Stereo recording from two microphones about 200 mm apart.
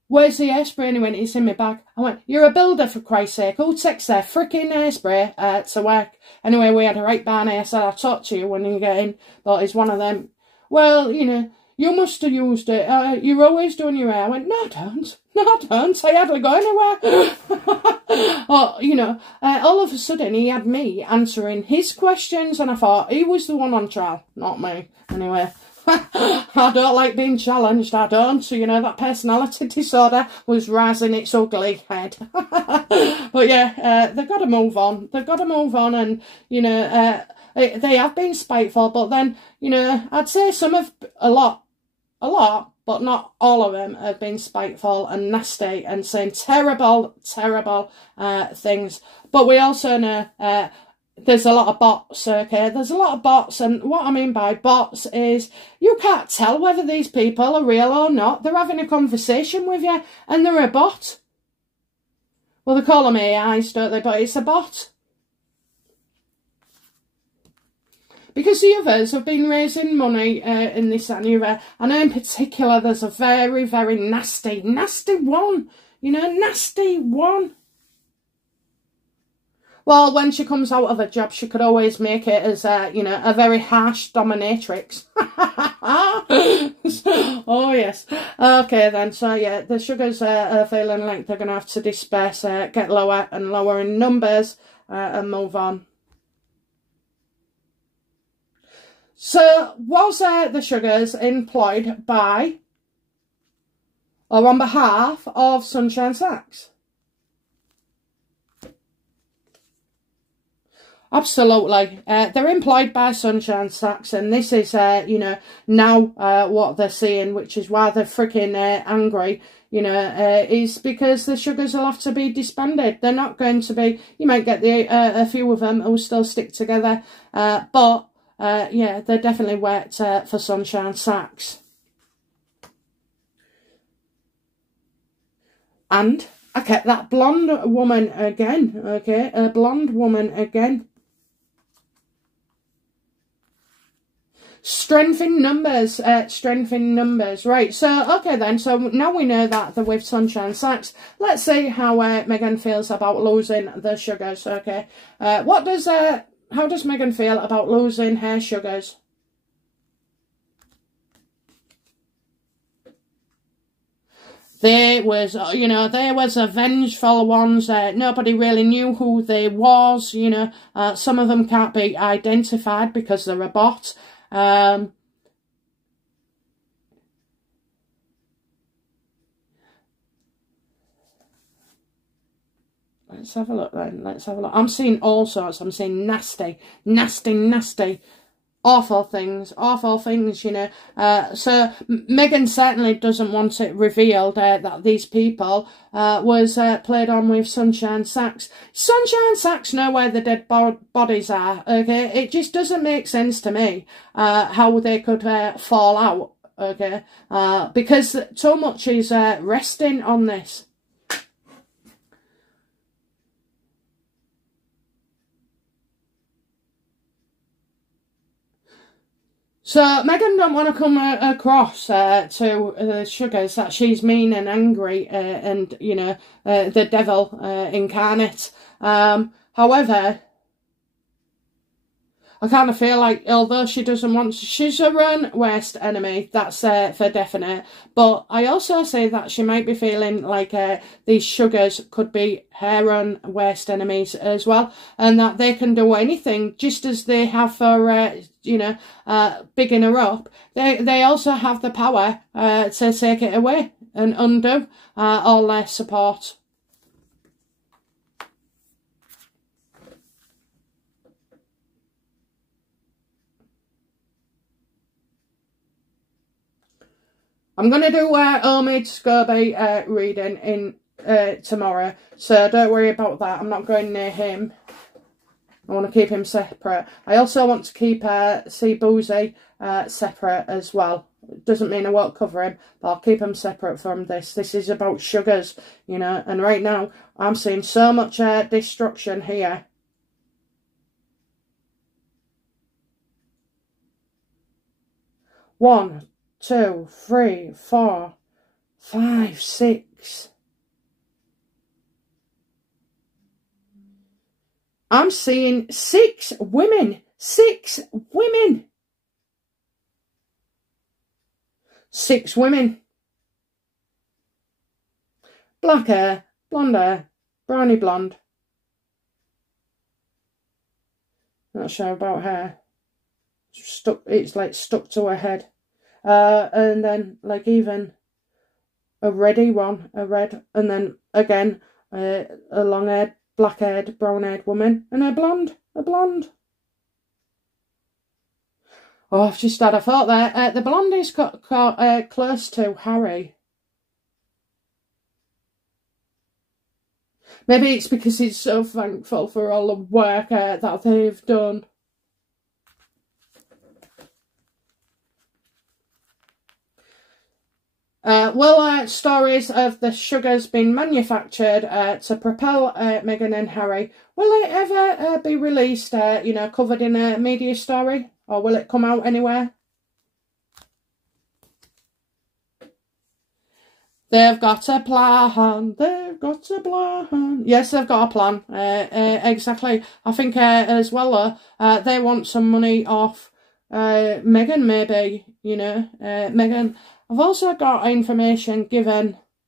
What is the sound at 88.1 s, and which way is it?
Speech, 25° left (ahead or behind).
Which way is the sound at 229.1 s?
25° left (ahead or behind).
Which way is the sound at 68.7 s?
25° left (ahead or behind).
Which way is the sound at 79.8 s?
20° left (ahead or behind).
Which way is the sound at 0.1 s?
25° left (ahead or behind).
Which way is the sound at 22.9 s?
25° left (ahead or behind).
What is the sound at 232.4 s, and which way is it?
Speech, 25° left (ahead or behind).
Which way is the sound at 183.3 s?
25° left (ahead or behind).